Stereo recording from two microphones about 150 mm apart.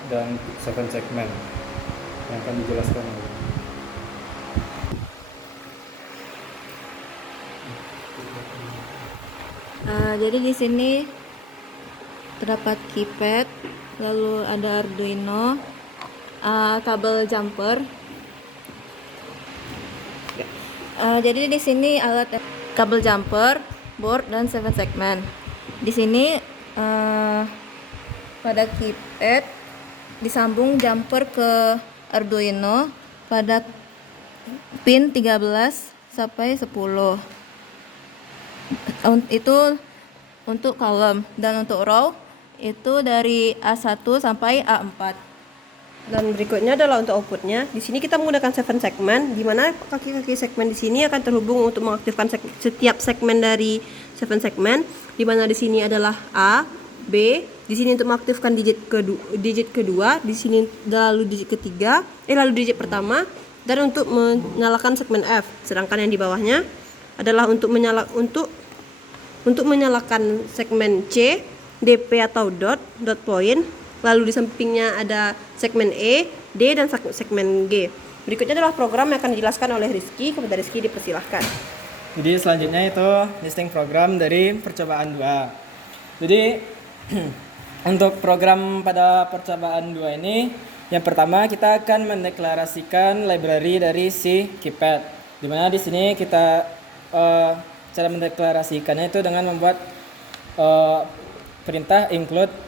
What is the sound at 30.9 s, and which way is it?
A woman's voice, 70° left (ahead or behind).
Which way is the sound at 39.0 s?
85° left.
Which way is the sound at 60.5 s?
40° left (ahead or behind).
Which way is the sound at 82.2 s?
55° right (ahead or behind).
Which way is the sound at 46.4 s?
10° right (ahead or behind).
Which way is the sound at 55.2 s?
10° right (ahead or behind).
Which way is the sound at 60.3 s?
25° left (ahead or behind).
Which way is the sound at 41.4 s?
65° left (ahead or behind).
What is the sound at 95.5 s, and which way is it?
Speech, 35° right (ahead or behind).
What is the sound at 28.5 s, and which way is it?
A woman's voice, 90° left.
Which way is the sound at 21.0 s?
45° left (ahead or behind).